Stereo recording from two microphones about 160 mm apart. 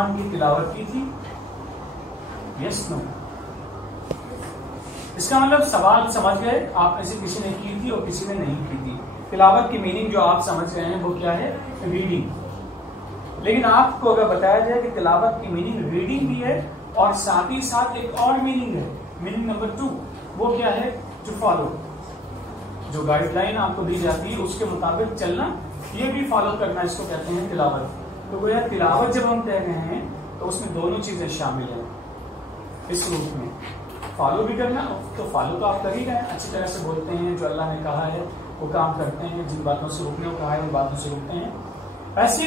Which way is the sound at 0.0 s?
20° left (ahead or behind).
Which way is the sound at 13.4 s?
15° left (ahead or behind).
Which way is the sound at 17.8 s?
20° left (ahead or behind).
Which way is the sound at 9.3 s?
15° left (ahead or behind).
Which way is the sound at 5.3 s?
15° left (ahead or behind).